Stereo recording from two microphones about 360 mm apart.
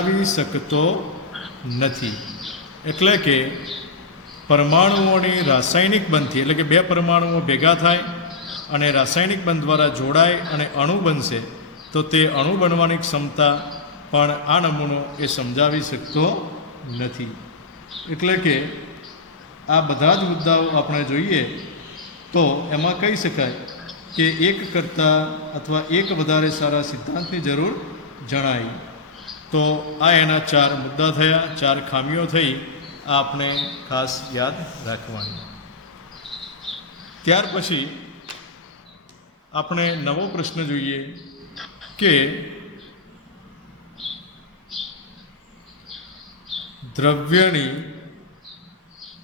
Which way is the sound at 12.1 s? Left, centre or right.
Centre.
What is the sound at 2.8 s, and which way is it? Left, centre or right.
A man's voice, centre.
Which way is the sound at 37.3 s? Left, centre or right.
Centre.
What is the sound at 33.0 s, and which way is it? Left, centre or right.
Mantra, centre.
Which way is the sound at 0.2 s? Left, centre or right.
Centre.